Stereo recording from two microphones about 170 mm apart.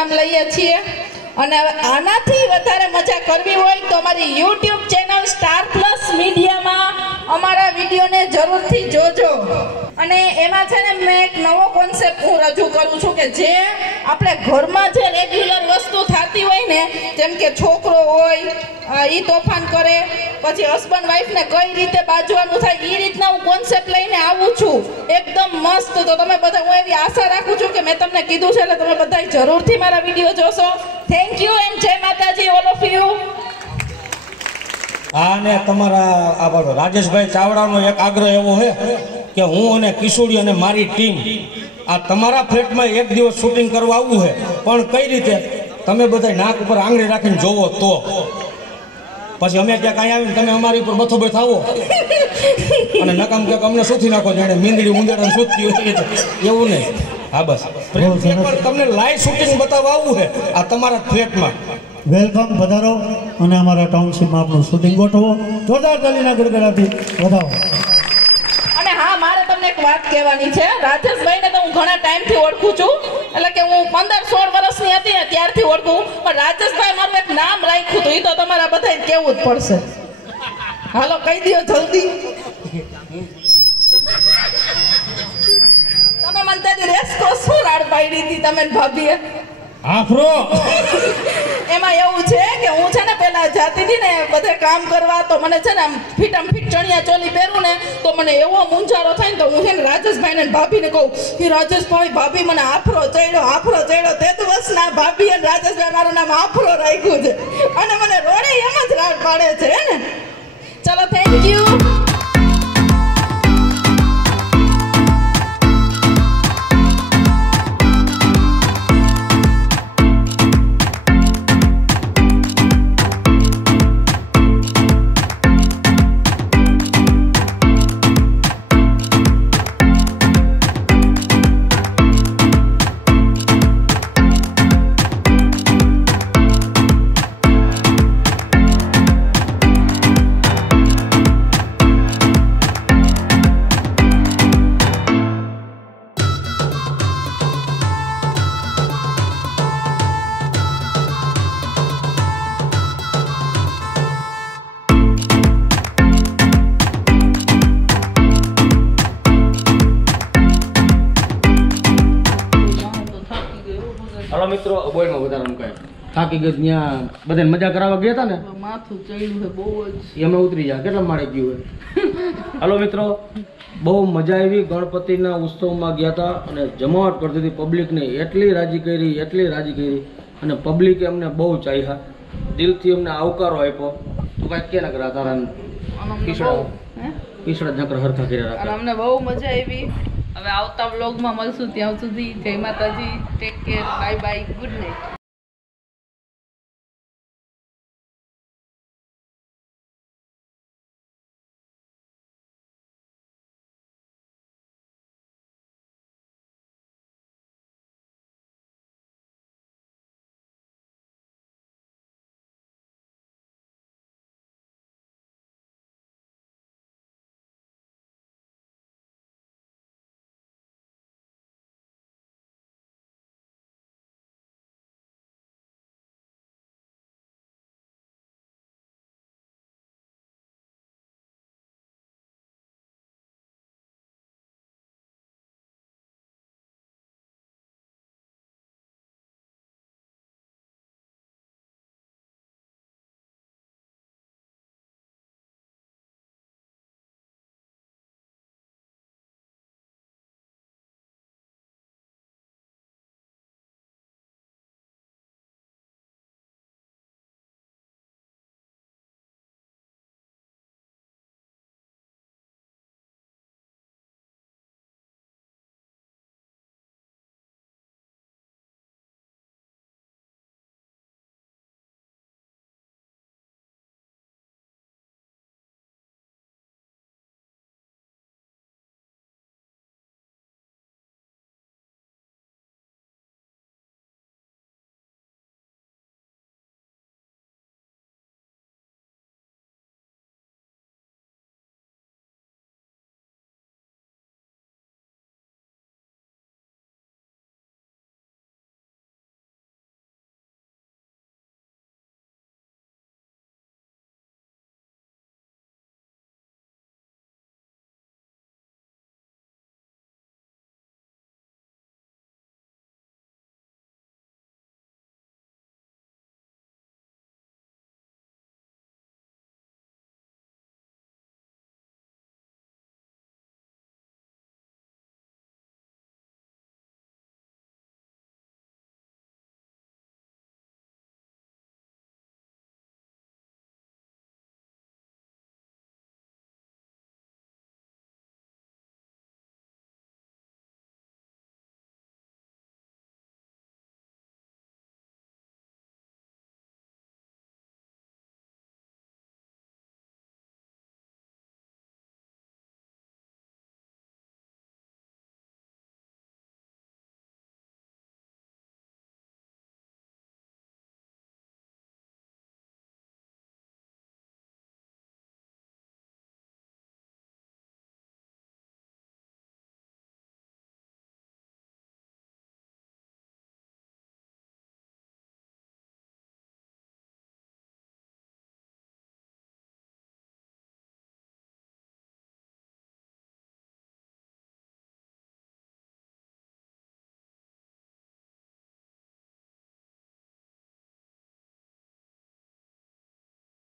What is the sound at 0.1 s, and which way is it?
A woman's voice, 60° left (ahead or behind).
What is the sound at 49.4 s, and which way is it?
A man's voice, 55° left (ahead or behind).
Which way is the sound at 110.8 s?
55° left (ahead or behind).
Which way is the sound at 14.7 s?
35° left (ahead or behind).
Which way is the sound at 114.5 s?
Centre (ahead or behind).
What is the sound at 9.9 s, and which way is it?
Speech, 65° right (ahead or behind).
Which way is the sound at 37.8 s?
50° left (ahead or behind).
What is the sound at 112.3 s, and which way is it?
Music, centre (ahead or behind).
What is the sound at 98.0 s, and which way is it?
A woman's voice, 50° left (ahead or behind).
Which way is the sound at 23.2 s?
55° left (ahead or behind).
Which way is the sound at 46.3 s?
50° left (ahead or behind).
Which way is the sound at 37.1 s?
30° left (ahead or behind).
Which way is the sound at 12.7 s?
45° right (ahead or behind).